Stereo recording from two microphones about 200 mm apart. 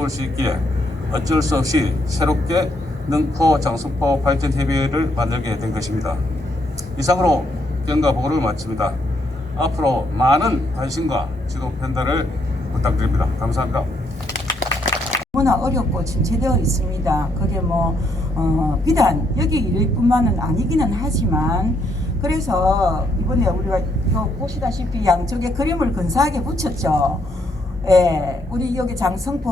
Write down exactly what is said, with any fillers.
볼 수 있기에 어쩔 수 없이 새롭게 능포 장수포 발전 협의회를 만들게 된 것입니다. 이상으로 경과 보고를 마칩니다. 앞으로 많은 관심과 지도 편달을 부탁드립니다. 감사합니다. 너무나 어렵고 침체되어 있습니다. 그게 뭐 어, 비단 여기 일일 뿐만은 아니기는 하지만 그래서 이번에 우리가 이거 보시다시피 양쪽에 그림을 근사하게 붙였죠. 예, 우리 여기 장성포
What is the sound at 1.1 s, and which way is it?
A man's voice, 15° right (ahead or behind).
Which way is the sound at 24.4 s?
15° right (ahead or behind).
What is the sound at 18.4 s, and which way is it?
A woman's voice, 15° right (ahead or behind).